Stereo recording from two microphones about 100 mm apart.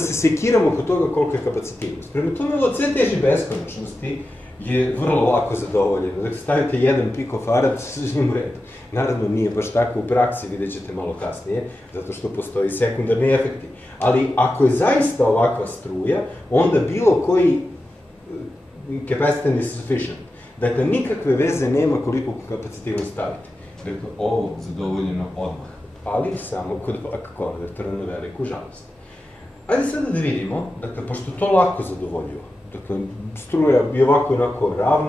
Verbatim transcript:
se sekiramo oko toga koliko je kapacitivnost. Prema tome, od sve teže beskonačnosti je vrlo lako zadovoljeno. Dakle, stavite jedan pikofarad, svim u redu. Naravno, nije baš tako u praksi, vidjet ćete malo kasnije, zato što postoji sekundarni efekti. Ali ako je zaista ovakva struja, onda bilo koji capacitance is sufficient. Dakle, nikakve veze nema koliko kapacitivnost stavite. Dakle, ovo zadovoljeno odmah. Ali samo kod bak konvertora na veliku žalost. Ajde sada da vidimo, dakle, pošto to lako zadovoljuje. Dakle, struja je ovako i onako ravna,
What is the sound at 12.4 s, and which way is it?
Speech, 20° left (ahead or behind).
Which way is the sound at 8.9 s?
25° left (ahead or behind).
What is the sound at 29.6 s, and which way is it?
A man's voice, 10° left (ahead or behind).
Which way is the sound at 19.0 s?
15° left (ahead or behind).